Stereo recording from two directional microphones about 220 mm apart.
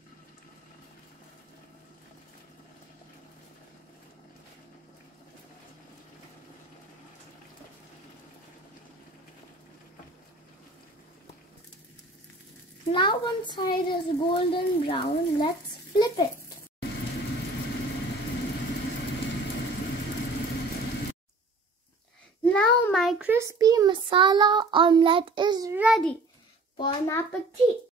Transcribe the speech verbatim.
Now one side is golden brown, let's flip it. Now my crispy masala omelette is ready. Bon appetit!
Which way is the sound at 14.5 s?
25° left (ahead or behind).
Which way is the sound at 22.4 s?
5° left (ahead or behind).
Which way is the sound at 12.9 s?
20° left (ahead or behind).